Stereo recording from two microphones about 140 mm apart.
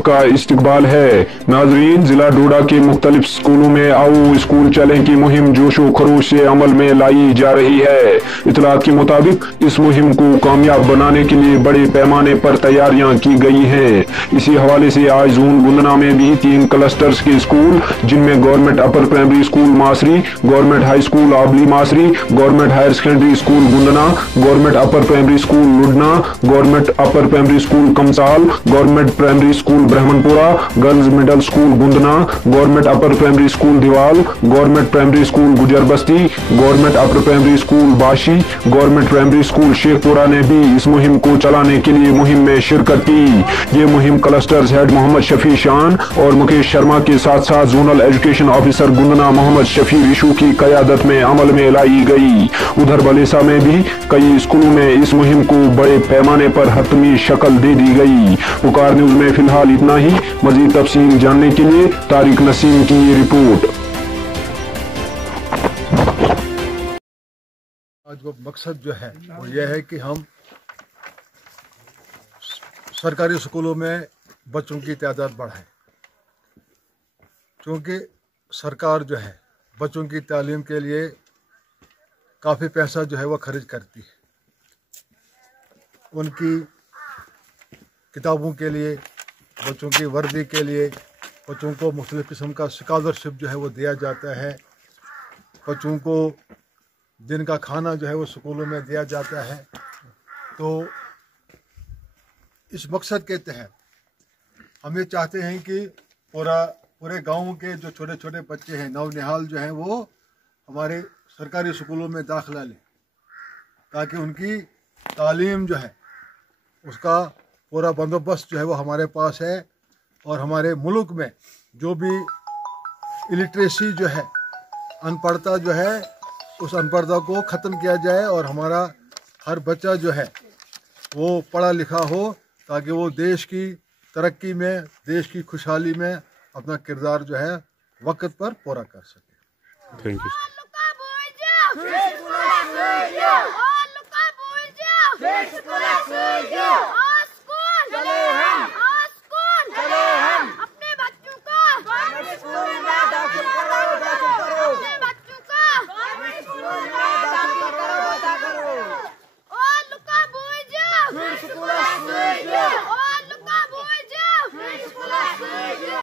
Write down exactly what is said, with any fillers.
का इस्तिकबाल है। नाजरीन, जिला डोडा के मुख्तलिफ स्कूलों में आओ स्कूल चलें की मुहिम जोशो खरोश से अमल में लाई जा रही है। इतलात के मुताबिक इस मुहिम को कामयाब बनाने के लिए बड़े पैमाने पर तैयारियां की गई हैं। इसी हवाले से आज जोन गुंदना में भी तीन क्लस्टर्स के स्कूल, जिनमें government upper primary school मासरी, government high school आबली मासरी, government higher secondary school गुंदना, government upper primary school लुडना, government upper primary school कमसाल, government primary school ब्रह्मनपुरा, girls middle school गुंदना, government upper primary school दीवाल, government primary school गुजर बस्ती, government upper primary school बाशी, government primary school Sheikhpura ने भी इस मुहिम को चलाने के लिए मुहिम में शिरकत की। ये मुहिम क्लस्टर्स हेड मोहम्मद शफी शान और मुकेश शर्मा के साथ साथ zonal education officer गुंदना Mohammad Shafi Rishu की क़यादत में अमल में लाई गई। उधर बलेसा में भी कई स्कूलों में इस मुहिम को बड़े पैमाने पर हतमी शक्ल दे दी गई। पुकार न्यूज में फिलहाल इतना ही। मजीद तफसील जानने के लिए तारिक नसीम की रिपोर्ट। आज वो मकसद जो है वो ये है कि हम सरकारी स्कूलों में बच्चों की तादाद बढ़ाएं, क्योंकि सरकार जो है बच्चों की तालीम के लिए काफ़ी पैसा जो है वो खर्च करती है। उनकी किताबों के लिए, बच्चों की वर्दी के लिए, बच्चों को मुख्तलिफ़ किस्म का स्कॉलरशिप जो है वो दिया जाता है, बच्चों को दिन का खाना जो है वो स्कूलों में दिया जाता है। तो इस मकसद के तहत हम ये चाहते हैं कि पूरा पूरे गाँव के जो छोटे छोटे बच्चे हैं, नौनिहाल जो हैं, वो हमारे सरकारी स्कूलों में दाखिला लें, ताकि उनकी तालीम जो है उसका पूरा बंदोबस्त जो है वो हमारे पास है। और हमारे मुल्क में जो भी इलिटरेसी जो है, अनपढ़ता जो है, उस अनपढ़ता को ख़त्म किया जाए और हमारा हर बच्चा जो है वो पढ़ा लिखा हो, ताकि वो देश की तरक्की में, देश की खुशहाली में अपना किरदार जो है वक्त पर पूरा कर सके। Thank you.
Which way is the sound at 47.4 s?
Centre (ahead or behind).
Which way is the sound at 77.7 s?
Centre (ahead or behind).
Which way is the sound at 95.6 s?
5° left (ahead or behind).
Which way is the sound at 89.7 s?
Centre (ahead or behind).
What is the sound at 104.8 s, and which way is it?
Speech, centre (ahead or behind).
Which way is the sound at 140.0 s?
5° left (ahead or behind).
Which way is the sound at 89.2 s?
20° right (ahead or behind).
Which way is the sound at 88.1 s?
Centre (ahead or behind).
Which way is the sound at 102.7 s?
Centre (ahead or behind).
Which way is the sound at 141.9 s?
Centre (ahead or behind).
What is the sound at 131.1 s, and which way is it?
Speech, centre (ahead or behind).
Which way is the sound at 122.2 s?
35° left (ahead or behind).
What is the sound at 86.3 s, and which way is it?
Speech, centre (ahead or behind).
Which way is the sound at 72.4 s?
5° left (ahead or behind).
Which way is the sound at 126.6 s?
Centre (ahead or behind).